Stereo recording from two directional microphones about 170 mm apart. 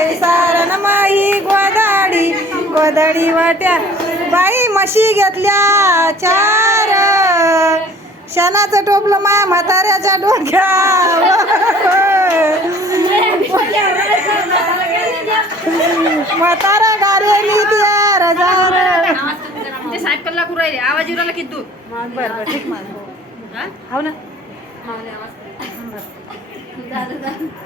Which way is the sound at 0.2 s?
15° right (ahead or behind).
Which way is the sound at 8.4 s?
20° right (ahead or behind).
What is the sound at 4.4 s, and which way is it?
Speech, 15° right (ahead or behind).